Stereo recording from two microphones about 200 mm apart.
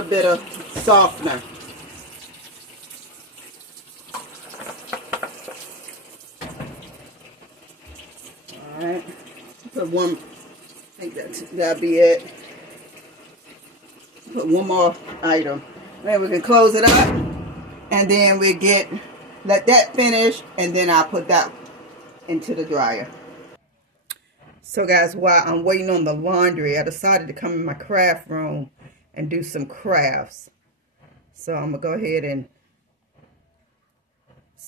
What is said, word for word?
A bit of softener. All right, put one. I think that's that'll be it. Put one more item. Then we can close it up, and then we get let that finish, and then I'll put that into the dryer. So guys, while I'm waiting on the laundry, I decided to come in my craft room and do some crafts. So I'm gonna go ahead and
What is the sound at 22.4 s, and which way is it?
Speech, 25° right (ahead or behind).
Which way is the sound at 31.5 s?
45° right (ahead or behind).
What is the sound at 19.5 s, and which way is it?
Speech, 30° right (ahead or behind).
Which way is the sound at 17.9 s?
45° right (ahead or behind).